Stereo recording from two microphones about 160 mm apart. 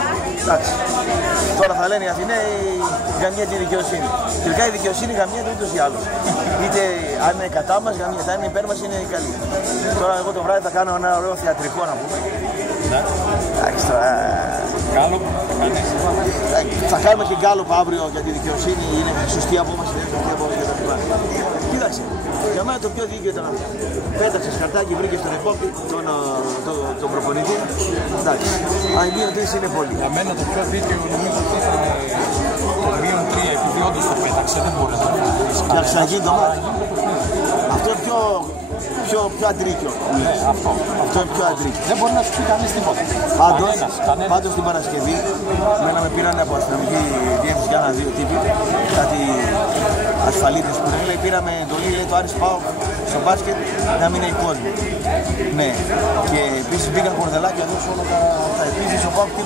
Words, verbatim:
Εντάξει. Τώρα θα λένε οι Αθηναίοι γαμιέται η δικαιοσύνη. Τελικά η δικαιοσύνη γαμιέται ούτως ή άλλως. Είτε αν είναι κατά μας, γαμιέται, αν είναι υπέρ μας, είναι καλή. Τώρα εγώ το βράδυ θα κάνω ένα ωραίο θεατρικό να πούμε. Ναι. Εντάξει τώρα. Γκάλο θα κάνεις. Θα κάνουμε και γκάλο αύριο για τη δικαιοσύνη, είναι σωστή απόμαση, δεν είναι σωστή απόμαση και τα λοιπά. Κοίταξε, για μένα το πιο δίκαιο ήταν αυτό. Πέταξες χαρτάκι, βρήκες τον επόπτη, τον, τον, τον προπονητή. Εντάξει, αν δύο τρεις είναι πολύ. Για μένα το πιο δίκαιο νομίζω ότι ήταν το μείον τρία, επειδή όντως το πέταξε, δεν μπορεί να το κάνει. Να ξαναγίνει το μάτι. Αυτό είναι πιο, πιο, πιο αντρίκιο. Ναι, αυτό. Αυτό είναι πιο αντρίκιο. Δεν μπορεί να σου πει κανείς τίποτα. Πάντως, κανένας. Πάντως την Παρασκευή, μένα με πήραν από αστυνομική διεύθυνση για ένα δύο τύποι, κάτι ασφαλίτες που λέει, πήραμε εντολή, λέει το Άρης Πάο στο μπάσκετ να μην έχει κόσμο. Ναι, και επίσης μπήκαν κορδελάκια εδώ σε όλα τα, τα επίσης ο Πάο.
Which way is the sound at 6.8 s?
5° left (ahead or behind).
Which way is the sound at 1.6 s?
5° left (ahead or behind).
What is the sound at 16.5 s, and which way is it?
A man's voice, 20° left (ahead or behind).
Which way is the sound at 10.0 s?
10° left (ahead or behind).